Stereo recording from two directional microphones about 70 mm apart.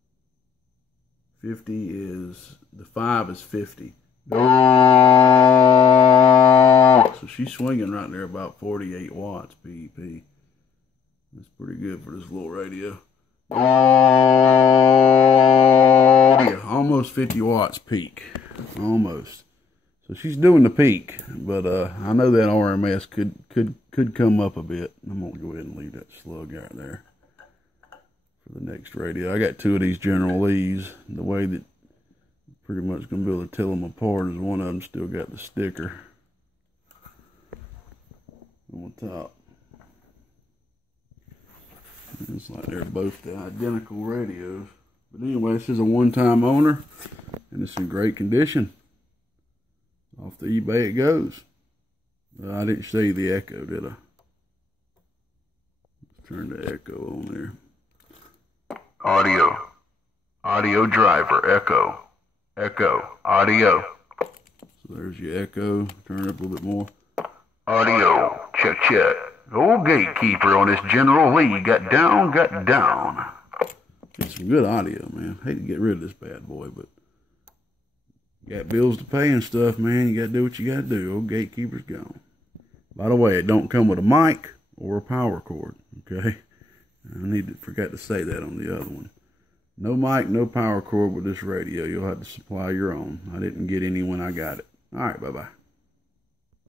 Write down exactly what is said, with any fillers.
fifty is, the five is fifty. So she's swinging right there about forty-eight watts P E P. That's pretty good for this little radio. Yeah, almost fifty watts peak. Almost. So she's doing the peak, but uh, I know that R M S could could could come up a bit. I'm gonna go ahead and leave that slug right there for the next radio. I got two of these General Lees. The way that pretty much gonna be able to tell them apart is one of them still got the sticker on the top. It's like they're both the identical radios. But anyway, this is a one-time owner, and it's in great condition. Off the eBay it goes. Uh, I didn't show you the echo, did I? Let's turn the echo on there. Audio. Audio driver. Echo. Echo. Audio. So there's your echo. Turn it up a little bit more. Audio. Check, check. Old gatekeeper on this General Lee got down, got down. It's some good audio, man. Hate to get rid of this bad boy, but you got bills to pay and stuff, man. You got to do what you got to do. Old gatekeeper's gone. By the way, it don't come with a mic or a power cord, okay? I need to forgot to say that on the other one. No mic, no power cord with this radio. You'll have to supply your own. I didn't get any when I got it. All right, bye-bye.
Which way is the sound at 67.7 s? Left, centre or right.
Right.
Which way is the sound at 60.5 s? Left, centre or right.
Right.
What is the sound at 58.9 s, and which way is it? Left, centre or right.
Speech, centre.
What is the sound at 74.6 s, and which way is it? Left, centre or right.
Speech, centre.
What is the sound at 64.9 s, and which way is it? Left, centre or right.
Speech, centre.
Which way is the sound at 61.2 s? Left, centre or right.
Centre.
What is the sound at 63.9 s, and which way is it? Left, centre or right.
Chopping, centre.